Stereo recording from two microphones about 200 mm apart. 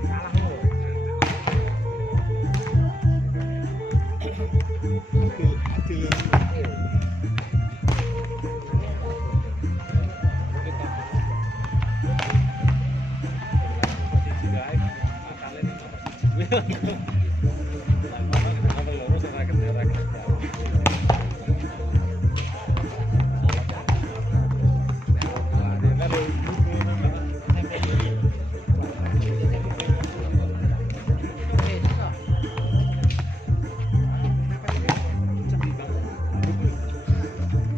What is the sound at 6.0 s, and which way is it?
Music, 5° right (ahead or behind).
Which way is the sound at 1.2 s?
10° left (ahead or behind).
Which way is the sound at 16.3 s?
55° left (ahead or behind).